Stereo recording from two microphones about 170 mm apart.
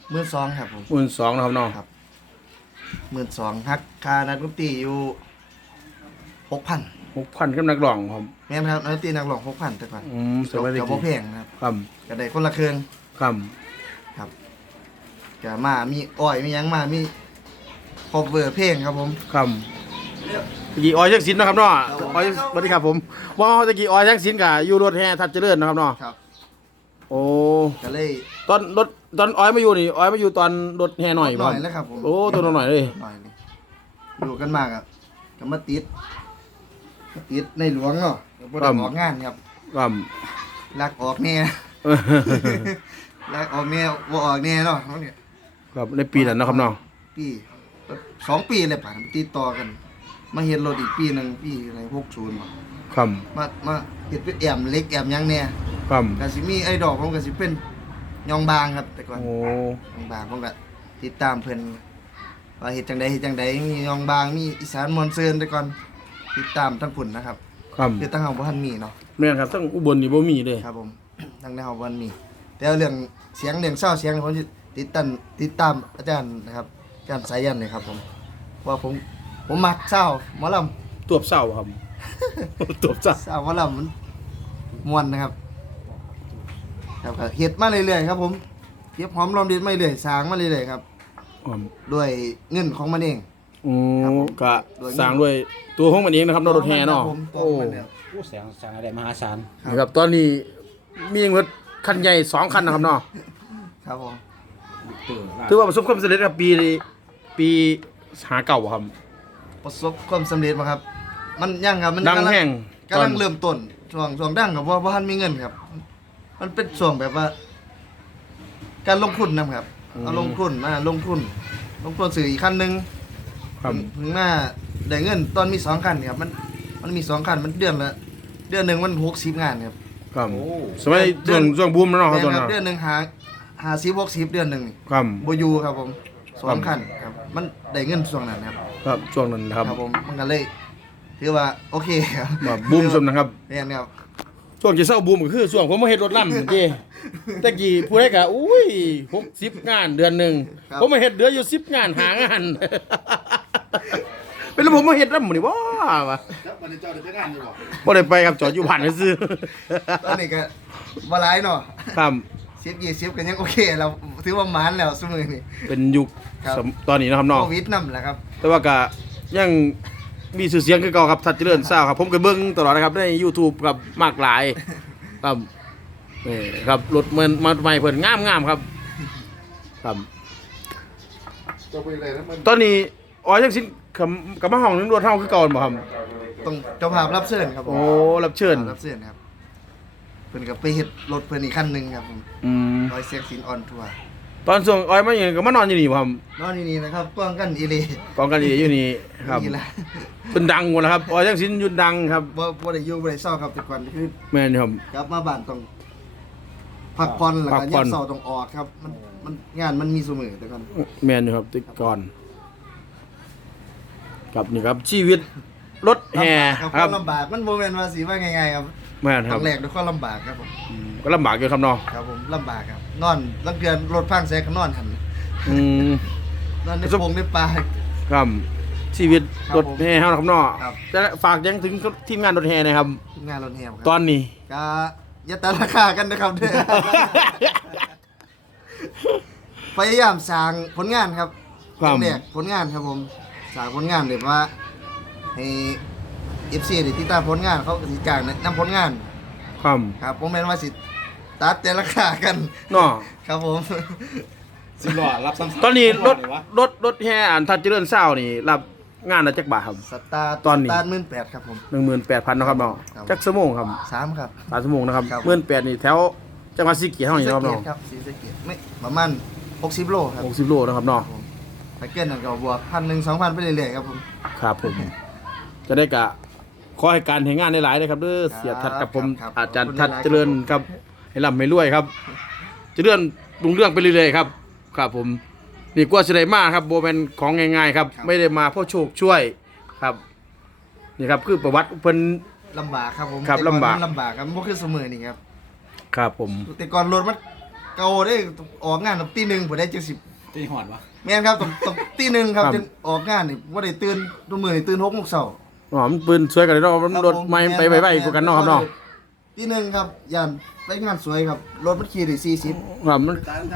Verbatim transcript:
หมื่นสองครับผมหมื่นสองนะครับน้องครับหมื่นสองฮักค่านักดนตรีอยู่หกพันหกพันกับนักร้องครับแม่ครับนักดนตรีนักร้องหกพันแต่ก่อนอืมสบายดีกับบ่แพงนะครับครับก็ได้คนละเครื่องครับครับก็มามีอ้อยมียังมามีคอเวอร์เพลงครับผมครับตะกี้อ้อยจักสินนะครับน้องอ้อยสวัสดีครับผมว่าตะกี้อ้อยจักสินกับอยู่รถแห่ทัดเจริญนะครับน้องครับโอ้ก็เลยตอนรถตอนอ้อยมาอยู่นี่อ้อยมาอยู่ตอนรถแห่หน่อยหน่อยแล้วครับผมโอ้ตัวหน่อยเลยหน่อยเลยอยู่กันมากครับก็มาติดมาติดในหลวงเนาะบ่ได้ออกงานครับครับลักออกแน่ลักออกแน่บ่ออกแน่เนาะเนี่ยครับในปีนั้นนะครับน้องปีสองปีเลยป่ะติดต่อกันมาเห็นรถอีกปีนึงปีอะไรหกสิบบ่ครับมามาเฮ็ดเป็นแอมเล็กแอมยังแน่ครับก็สิมีไอ้ดอกผมก็สิเป็นยองบางครับแต่ก่อนโอ้ยองบางผมก็ติดตามเพิ่นว่าเฮ็ดจังได๋เฮ็ดจังได๋มียองบางมีอีสานมอนเซินแต่ก่อนติดตามทั้งพุ่นนะครับครับคือทั้งเฮาบ่ทันมีเนาะแม่นครับทั้งอุบลนี่บ่มีเด้ครับผมทั้งในเฮาบ่ทันมีแต่เรื่องเสียงเรื่องเช้าเสียงผมสิติดตามติดตามอาจารย์นะครับอาจารย์สายันนี่ครับผมว่าผมผมมักเช้าหมอลำตวบเช้าครับตวบเช้าเช้าหมอลำมันม่วนนะครับครับเฮ็ดมาเรื่อยๆครับผมเก็บหอมรอมริบมาเรื่อยสร้างมาเรื่อยๆครับด้วยเงินของมันเองโอ้ก็สร้างด้วยตัวของมันเองนะครับรถแห่เนาะโอ้โหแสงสร้างอะไรมหาศาลครับตอนนี้มีเงินคันใหญ่สองคันนะครับเนาะครับผมถือว่าประสบความสำเร็จครับปีปีหาเก่าครับประสบความสำเร็จมั้งครับมันยังครับมันดังแห้งกำลังเริ่มต้นช่วงช่วงดังครับเพราะว่าท่านมีเงินครับมันเป็นช่วงแบบว่าการลงทุนนะครับเอาลงทุนมาลงทุนลงทุนซื้ออีกคันนึงถึงมาได้เงินตอนมีสองคันครับมันมันมีสองคันมันเดือนละเดือนนึงมันหกสิบงานครับครับสมัยช่วงช่วงบูมเนาะครับตอนนั้นเดือนนึงหาหาสิบหกสิบเดือนนึงครับบ่อยู่ครับผมสองคันครับมันได้เงินช่วงนั้นครับครับช่วงนั้นครับครับผมมันก็เลยถือว่าโอเคครับบูมสมนะครับแม่นครับช่วงที่เศร้าบูมก็คือช่วงผมมาเฮ็ดรถล่ำเด้ตะกี้ผู้ใดก็อุ้ยหกสิบงานเดือนนึงผมมาเฮ็ดเดือนอยู่สิบงานหางานเป็นแล้วผมมาเฮ็ดล่ำนี่บ่วะแล้วมันจอดได้งานอยู่บ่บ่ได้ไปครับจอดอยู่บ้านซื่อตอนนี้ก็บ่หลายเนาะครับสิบ ยี่สิบก็ยังโอเคเราถือว่าหมานแล้วซุมื้อนี้เป็นยุคตอนนี้นะครับน้องโควิดนำแหละครับแต่ว่าก็ยังมีชื่อเสียงคือเก่าครับทัดเจริญซ่าครับผมก็เบิ่งตลอดนะครับใน YouTube ครับมากหลายครับ นี่ครับรถมันมาใหม่เพิ่นงามงามครับครับตอนนี้อ๋อจังสิกับมาห้องนึงรถเฮาคือเก่าบ่ครับต้องเจ้าภาพรับเชิญครับโอ้รับเชิญรับเชิญครับเพิ่นก็ไปเฮ็ดรถเพิ่นอีกคันนึงครับผมอืมร้อยเสียงสินออนทัวร์ตอนส่งอ้อยมาอย่างก็มานอนอยู่นี่บ่ครับนอนอยู่นี่นะครับกองกันอีเลกองกันอีอยู่นี่ครับเป็นดังหมดแล้วครับอ้อยจังสินหยุดดังครับบ่บ่ได้อยู่บ่ได้เศร้าครับแต่ก่อนคือแม่นครับกลับมาบ้านต้องพักผ่อนแล้วก็ยามเช้าต้องออกครับมันมันงานมันมีเสมอแต่ก่อนแม่นครับแต่ก่อนครับนี่ครับชีวิตรถแห่ครับลำบากมันโมเมนต์ว่าสิว่าไงๆครับแม่นครับแรกด้วยความลำบากครับผมก็ลำบากอยู่ครับน้องครับผมลำบากครับนอนลังเดือนรถพังแซกก็นอนหันอืมนอนในโป่งในป่าครับชีวิตรถแห่เฮาครับน้องจะฝากยังถึงทีมงานรถแห่นะครับทีมงานรถแห่ตอนนี้ก็อย่าตัดราคากันนะครับเด้อพยายามสร้างผลงานครับแรกผลงานครับผมสร้างผลงานแบบว่าให้ เอฟ ซี ได้ติดตามผลงานเขาสิจ้างนำผลงานครับครับผมแม่นว่าสิตัดแต่ราคากันเนาะครับผมสิบ่รับตอนนี้รถรถรถแห่อันทัดเจริญเช้านี่รับงานละจักบาทครับสตาร์ตอนนี้สตาร์ หนึ่งหมื่นแปดพัน ครับผม หนึ่งหมื่นแปดพัน เนาะครับเนาะจักชั่วโมงครับสามครับสามชั่วโมงนะครับ หนึ่งหมื่นแปดพัน นี่แถวจังหวัดศรีสะเกษเฮานี่ครับเนาะครับศรีสะเกษไม่ประมาณหกสิบโลครับหกสิบโลนะครับเนาะถ้าเกินนั่นก็บวก หนึ่งพัน สองพัน ไปเรื่อยๆครับผมครับผมจะได้กะขอให้การแห่งงานหลายๆเลยครับเด้อเสียทัดกับผมอาจารย์ทัดเจริญครับให้ร่ำให้รวยครับเจริญรุ่งเรืองไปเรื่อยๆครับครับผมนี่กว่าสิได้มาครับบ่แม่นของง่ายๆครับไม่ได้มาเพราะโชคช่วยครับนี่ครับคือประวัติเพิ่นลำบากครับผมครับลำบากลำบากครับบ่คือเสมอนี่ครับครับผมแต่ก่อนรถมันเก่าได้ออกงานตีหนึ่งบ่ได้เจ็ดสิบตีหอดวะแม่นครับตกตีหนึ่งครับจนออกงานนี่บ่ได้ตื่นตัวมื้อนี่ตื่นหกโมงเช้าอ๋อมันปืนสวยกันเลยเนาะมันรถใหม่ไปไวๆกว่ากันเนาะครับเนาะตีหนึ่งครับย่านไปงานสวยครับรถมันขี่ได้สี่สิบครับมัน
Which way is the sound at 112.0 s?
Centre (ahead or behind).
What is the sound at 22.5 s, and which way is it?
Speech, 15° left (ahead or behind).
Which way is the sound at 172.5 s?
15° left (ahead or behind).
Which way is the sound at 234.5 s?
Centre (ahead or behind).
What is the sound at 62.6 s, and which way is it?
A man's voice, centre (ahead or behind).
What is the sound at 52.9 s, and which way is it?
A man's voice, centre (ahead or behind).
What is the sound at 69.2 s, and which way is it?
Speech, 15° left (ahead or behind).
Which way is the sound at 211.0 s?
60° left (ahead or behind).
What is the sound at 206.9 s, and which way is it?
A man's voice, 5° left (ahead or behind).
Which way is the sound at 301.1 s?
5° left (ahead or behind).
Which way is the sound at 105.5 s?
10° left (ahead or behind).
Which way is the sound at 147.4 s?
45° left (ahead or behind).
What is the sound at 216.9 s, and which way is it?
Speech, 15° left (ahead or behind).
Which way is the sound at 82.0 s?
5° left (ahead or behind).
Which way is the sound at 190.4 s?
5° left (ahead or behind).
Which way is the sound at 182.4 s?
10° left (ahead or behind).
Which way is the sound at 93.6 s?
45° left (ahead or behind).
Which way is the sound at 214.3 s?
50° left (ahead or behind).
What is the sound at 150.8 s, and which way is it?
Speech, 50° left (ahead or behind).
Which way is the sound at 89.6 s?
10° left (ahead or behind).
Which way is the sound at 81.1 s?
40° left (ahead or behind).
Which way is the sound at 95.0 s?
40° left (ahead or behind).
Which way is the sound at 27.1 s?
25° left (ahead or behind).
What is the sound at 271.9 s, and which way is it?
A man's voice, 10° left (ahead or behind).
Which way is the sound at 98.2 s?
40° right (ahead or behind).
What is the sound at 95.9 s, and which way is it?
A man's voice, 40° left (ahead or behind).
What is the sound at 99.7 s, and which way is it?
Speech, 25° left (ahead or behind).